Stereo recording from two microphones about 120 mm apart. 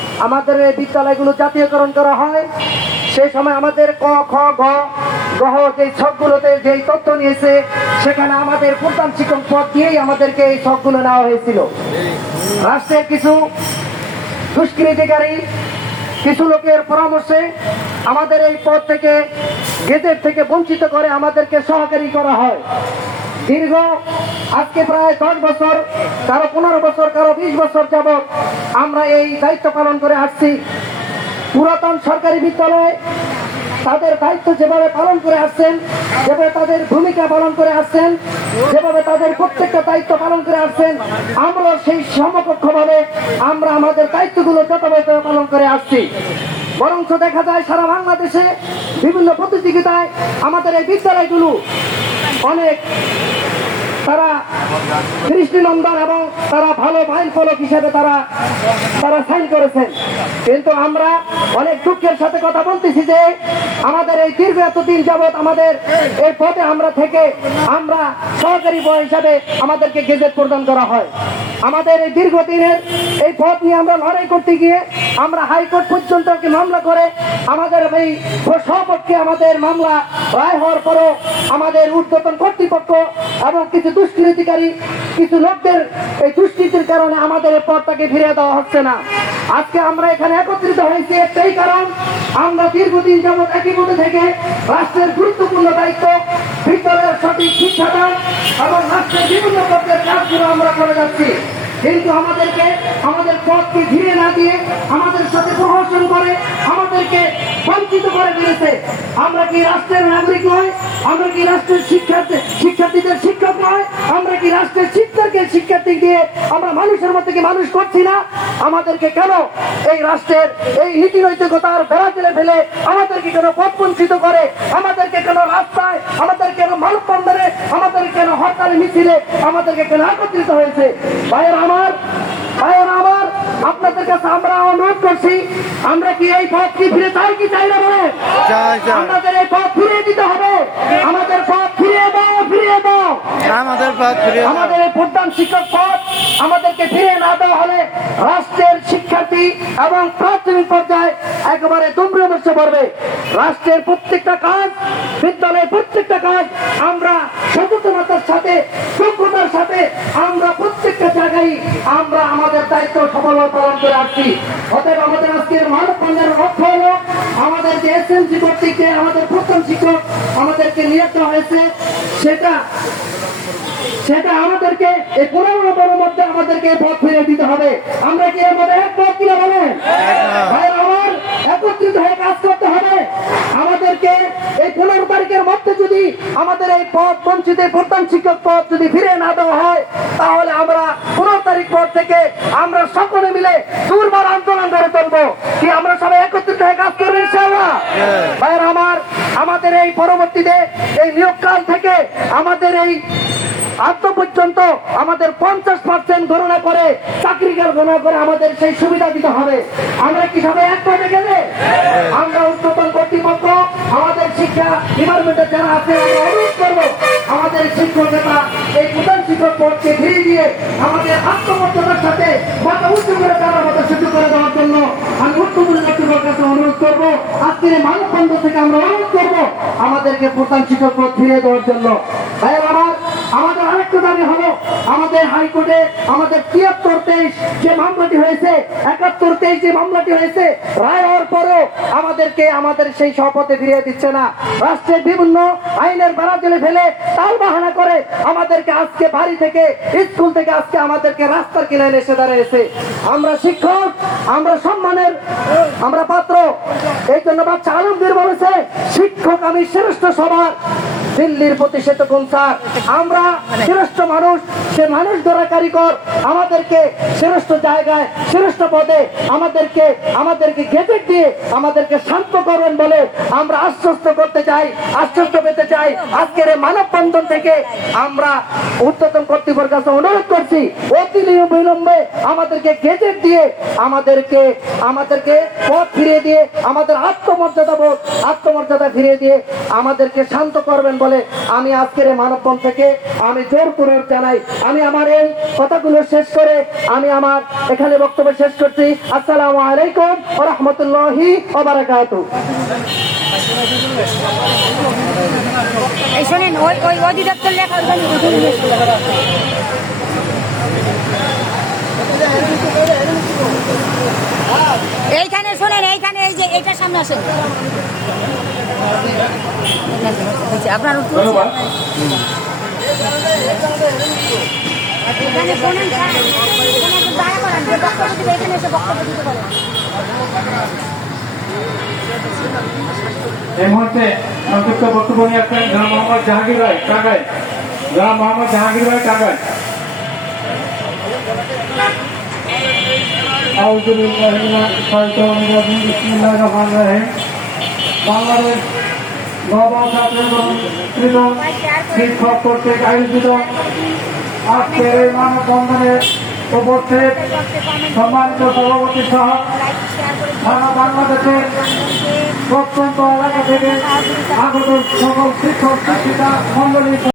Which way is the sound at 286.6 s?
35° right (ahead or behind).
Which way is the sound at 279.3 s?
30° right (ahead or behind).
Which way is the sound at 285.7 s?
45° right (ahead or behind).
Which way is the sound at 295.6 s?
45° right (ahead or behind).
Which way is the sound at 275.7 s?
15° right (ahead or behind).